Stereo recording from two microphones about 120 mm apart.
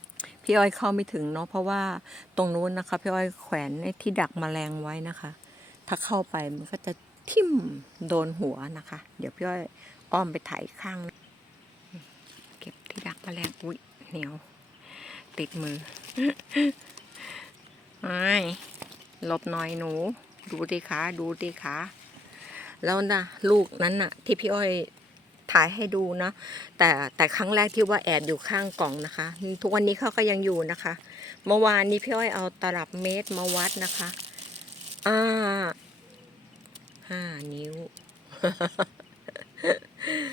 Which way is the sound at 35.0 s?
30° right (ahead or behind).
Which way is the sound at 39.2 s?
25° right (ahead or behind).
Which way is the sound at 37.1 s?
40° right (ahead or behind).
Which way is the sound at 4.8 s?
10° right (ahead or behind).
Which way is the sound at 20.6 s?
10° right (ahead or behind).